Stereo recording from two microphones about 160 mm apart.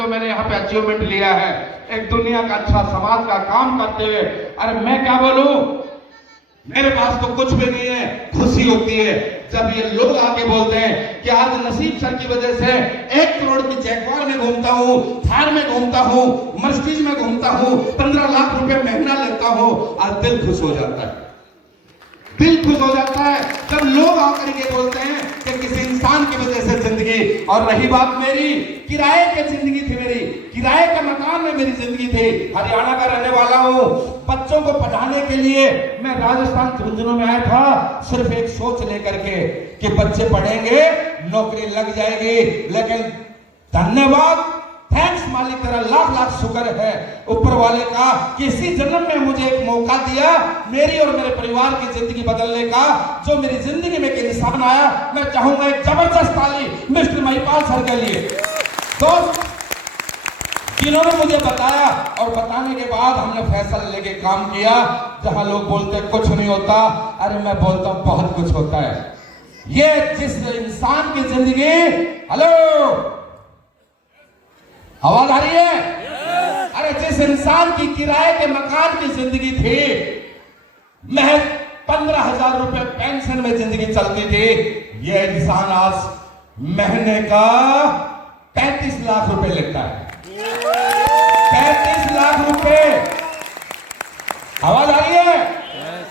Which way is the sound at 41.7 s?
40° right (ahead or behind).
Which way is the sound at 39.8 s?
40° right (ahead or behind).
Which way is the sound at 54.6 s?
40° right (ahead or behind).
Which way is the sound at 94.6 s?
45° right (ahead or behind).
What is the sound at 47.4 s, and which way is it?
Speech, 40° right (ahead or behind).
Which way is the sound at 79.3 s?
45° right (ahead or behind).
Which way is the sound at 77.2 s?
40° right (ahead or behind).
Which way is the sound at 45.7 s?
45° right (ahead or behind).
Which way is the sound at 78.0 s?
40° right (ahead or behind).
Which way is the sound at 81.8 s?
45° right (ahead or behind).